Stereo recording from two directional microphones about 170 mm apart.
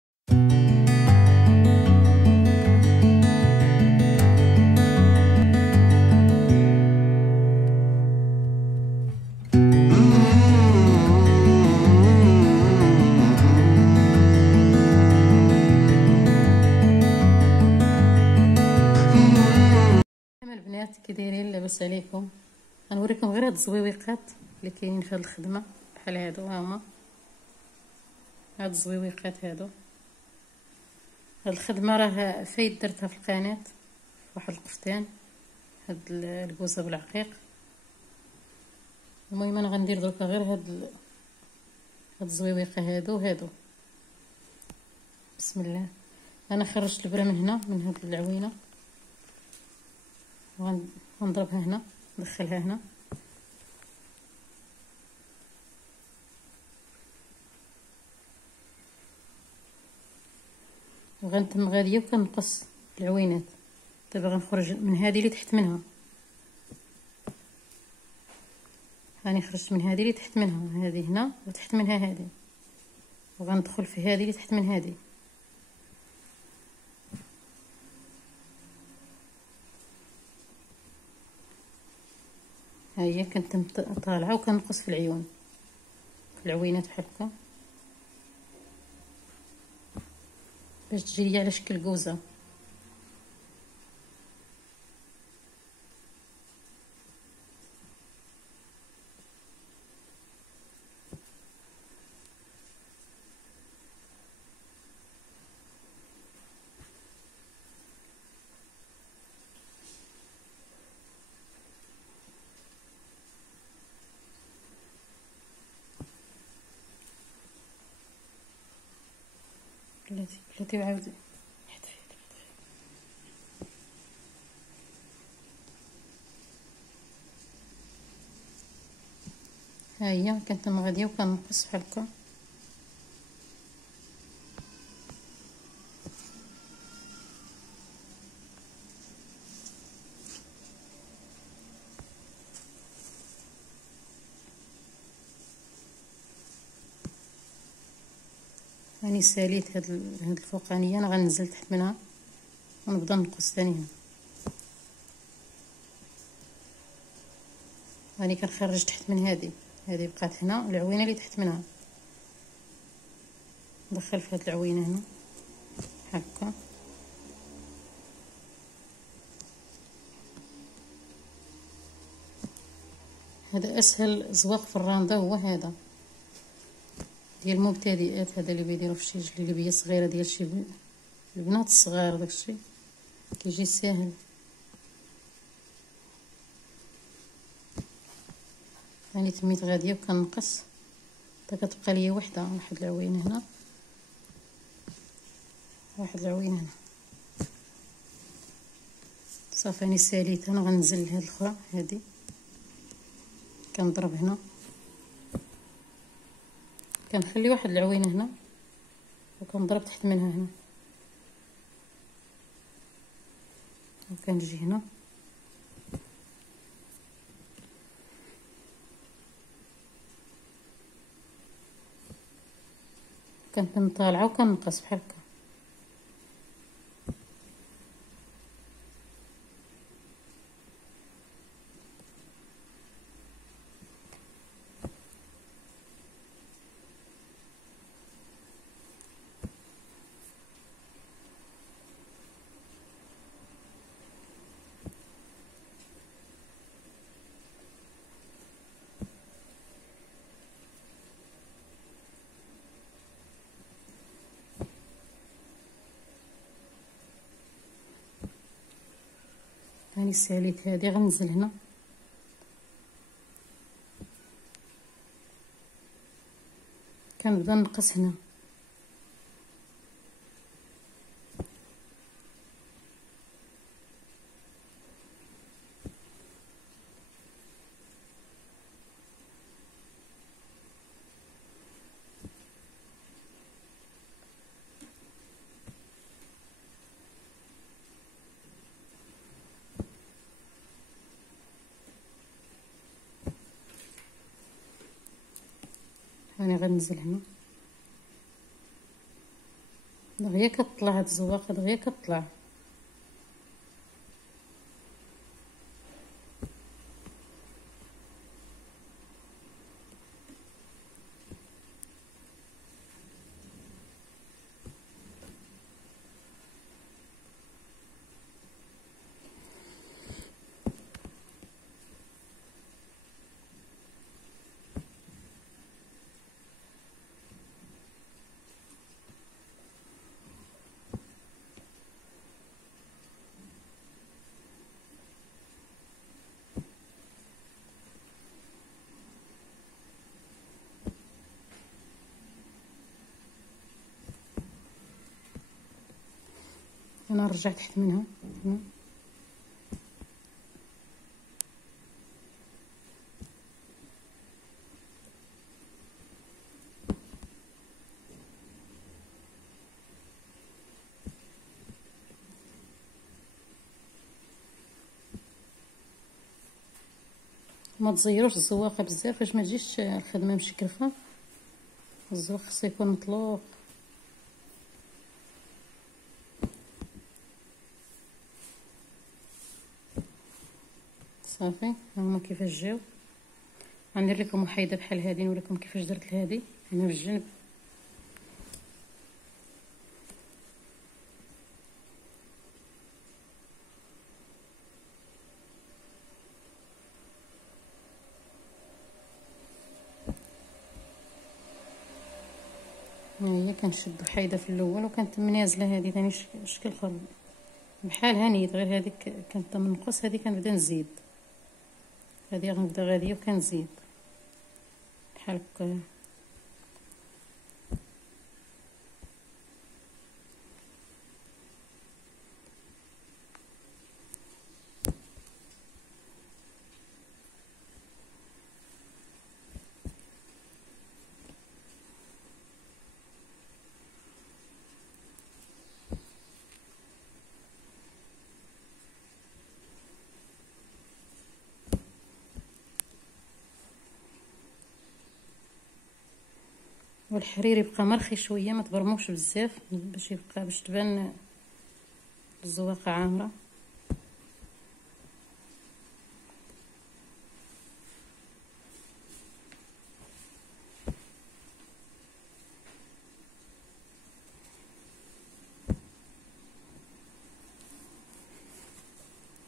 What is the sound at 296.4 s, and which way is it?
A woman's voice, 20° left (ahead or behind).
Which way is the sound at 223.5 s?
25° left (ahead or behind).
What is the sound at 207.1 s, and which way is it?
Speech, 20° left (ahead or behind).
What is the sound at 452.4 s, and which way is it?
Speech, 10° left (ahead or behind).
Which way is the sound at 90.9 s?
25° left (ahead or behind).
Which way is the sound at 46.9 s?
25° left (ahead or behind).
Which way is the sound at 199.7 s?
10° left (ahead or behind).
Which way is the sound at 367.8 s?
25° left (ahead or behind).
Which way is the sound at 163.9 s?
15° left (ahead or behind).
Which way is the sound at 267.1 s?
20° left (ahead or behind).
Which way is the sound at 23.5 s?
10° left (ahead or behind).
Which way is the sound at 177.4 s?
25° left (ahead or behind).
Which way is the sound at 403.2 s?
25° left (ahead or behind).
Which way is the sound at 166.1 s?
15° left (ahead or behind).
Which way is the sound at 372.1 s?
25° left (ahead or behind).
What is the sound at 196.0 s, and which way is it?
Speech, 20° left (ahead or behind).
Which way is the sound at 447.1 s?
15° left (ahead or behind).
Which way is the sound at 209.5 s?
20° left (ahead or behind).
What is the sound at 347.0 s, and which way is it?
Speech, 20° left (ahead or behind).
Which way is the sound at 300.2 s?
20° left (ahead or behind).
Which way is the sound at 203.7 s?
20° left (ahead or behind).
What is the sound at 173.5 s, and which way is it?
Speech, 25° left (ahead or behind).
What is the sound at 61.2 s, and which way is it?
Speech, 25° left (ahead or behind).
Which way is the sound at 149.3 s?
15° left (ahead or behind).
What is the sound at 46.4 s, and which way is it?
Speech, 25° left (ahead or behind).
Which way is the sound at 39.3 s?
30° left (ahead or behind).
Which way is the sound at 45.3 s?
25° left (ahead or behind).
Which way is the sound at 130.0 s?
20° left (ahead or behind).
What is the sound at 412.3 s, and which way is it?
A woman's voice, 10° left (ahead or behind).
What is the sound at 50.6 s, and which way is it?
Speech, 25° left (ahead or behind).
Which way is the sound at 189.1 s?
25° left (ahead or behind).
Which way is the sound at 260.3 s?
15° left (ahead or behind).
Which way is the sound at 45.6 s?
15° left (ahead or behind).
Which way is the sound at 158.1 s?
20° left (ahead or behind).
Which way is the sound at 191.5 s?
20° left (ahead or behind).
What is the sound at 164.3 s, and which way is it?
Speech, 15° left (ahead or behind).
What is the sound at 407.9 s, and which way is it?
A woman's voice, 10° left (ahead or behind).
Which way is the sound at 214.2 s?
15° left (ahead or behind).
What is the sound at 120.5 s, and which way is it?
Speech, 15° left (ahead or behind).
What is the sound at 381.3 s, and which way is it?
Speech, 30° left (ahead or behind).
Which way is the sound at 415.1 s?
10° left (ahead or behind).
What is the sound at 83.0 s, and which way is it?
Speech, 15° left (ahead or behind).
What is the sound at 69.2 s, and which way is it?
Speech, 15° left (ahead or behind).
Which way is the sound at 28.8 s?
10° left (ahead or behind).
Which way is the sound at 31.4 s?
10° left (ahead or behind).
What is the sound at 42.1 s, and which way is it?
Speech, 25° left (ahead or behind).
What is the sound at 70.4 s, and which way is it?
Speech, 15° left (ahead or behind).